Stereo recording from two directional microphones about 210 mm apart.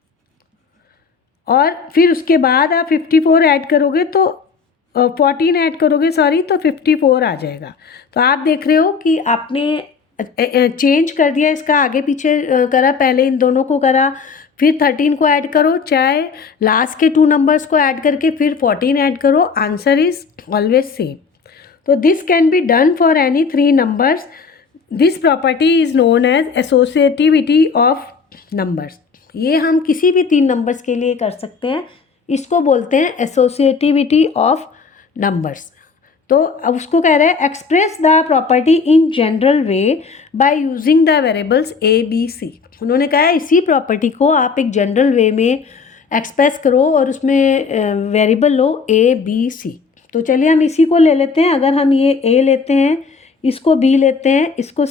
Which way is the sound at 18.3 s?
40° left (ahead or behind).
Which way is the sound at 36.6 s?
35° left (ahead or behind).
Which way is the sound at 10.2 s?
45° left (ahead or behind).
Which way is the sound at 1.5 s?
45° left (ahead or behind).